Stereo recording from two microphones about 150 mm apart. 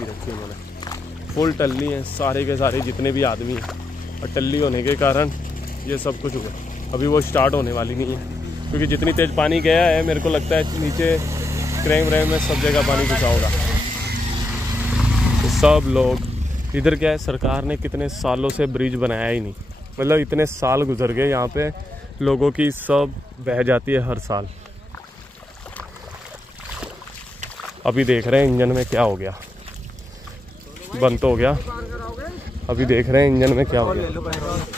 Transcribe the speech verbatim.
रखी उन्होंने, फुल टल्ली हैं सारे के सारे जितने भी आदमी हैं, और टल्ली होने के कारण ये सब कुछ हुआ। अभी वो स्टार्ट होने वाली नहीं है क्योंकि जितनी तेज़ पानी गया है मेरे को लगता है नीचे क्रैम व्रैम में सब जगह पानी घुसा होगा। तो सब लोग इधर क्या है, सरकार ने कितने सालों से ब्रिज बनाया ही नहीं, मतलब इतने साल गुजर गए, यहाँ पे लोगों की सब बह जाती है हर साल। अभी देख रहे हैं इंजन में क्या हो गया, बंद तो हो गया, अभी देख रहे हैं इंजन में क्या हो गया।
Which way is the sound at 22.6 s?
10° right (ahead or behind).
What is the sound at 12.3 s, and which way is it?
Speech, 5° right (ahead or behind).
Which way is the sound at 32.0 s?
5° left (ahead or behind).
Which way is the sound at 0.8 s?
25° left (ahead or behind).